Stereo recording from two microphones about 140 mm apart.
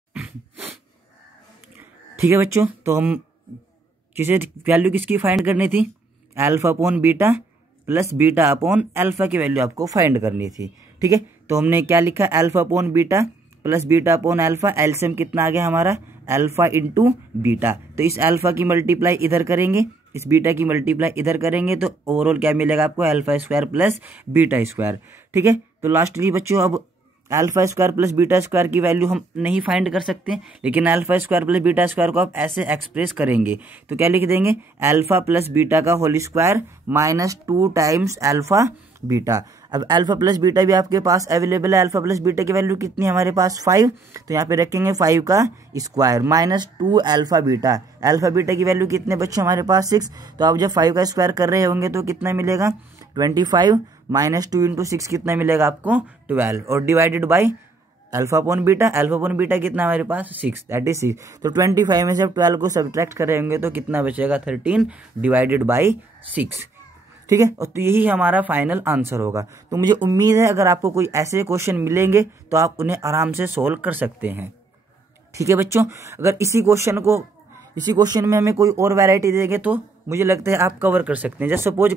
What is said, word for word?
ठीक है बच्चों, तो हम किसे वैल्यू किसकी फाइंड करनी थी, alpha upon beta plus beta upon alpha की वैल्यू आपको फाइंड करनी थी। ठीक है, तो हमने क्या लिखा, alpha upon beta plus beta upon alpha, LCM कितना आ गया हमारा, अल्फा इंटू बीटा। तो इस अल्फा की मल्टीप्लाई इधर करेंगे, इस बीटा की मल्टीप्लाई इधर करेंगे, तो ओवरऑल क्या मिलेगा आपको, alpha square plus beta square. ठीक है, तो लास्टली बच्चों अब alpha square plus beta square की वैल्यू हम नहीं फाइंड कर सकते, लेकिन alpha square plus beta square को आप ऐसे एक्सप्रेस करेंगे, तो क्या लिख देंगे, अल्फा प्लस बीटा का whole square minus two times alpha beta. अब अल्फा प्लस बीटा भी आपके पास अवेलेबल है, अल्फा प्लस बीटा की वैल्यू कितनी है हमारे पास, फाइव, तो यहाँ पे रखेंगे फाइव का square minus two alpha beta. Alpha beta की वैल्यू कितने बच्चे हमारे पास, सिक्स, तो आप जब फाइव का स्क्वायर कर रहे होंगे तो कितना मिलेगा, twenty five minus two into six कितना मिलेगा आपको, ट्वेल्व, और divided by alpha upon beta, alpha upon beta कितना हमारे पास, सिक्स, दैट इज सिक्स। तो ट्वेंटी फाइव में से आप ट्वेल्व को सब्ट्रैक्ट कर रहे होंगे तो कितना बचेगा, थर्टीन डिवाइडेड बाई सिक्स। ठीक है, और तो यही हमारा फाइनल आंसर होगा। तो मुझे उम्मीद है अगर आपको कोई ऐसे क्वेश्चन मिलेंगे तो आप उन्हें आराम से सोल्व कर सकते हैं। ठीक है बच्चों, अगर इसी क्वेश्चन को इसी क्वेश्चन में हमें कोई और वैरायटी देंगे तो मुझे लगता है आप कवर कर सकते हैं। जैसे सपोज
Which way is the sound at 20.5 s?
15° right (ahead or behind).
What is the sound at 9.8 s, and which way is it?
Speech, 25° right (ahead or behind).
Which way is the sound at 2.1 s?
20° right (ahead or behind).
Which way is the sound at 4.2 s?
15° right (ahead or behind).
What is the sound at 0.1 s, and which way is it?
Sneeze, 10° right (ahead or behind).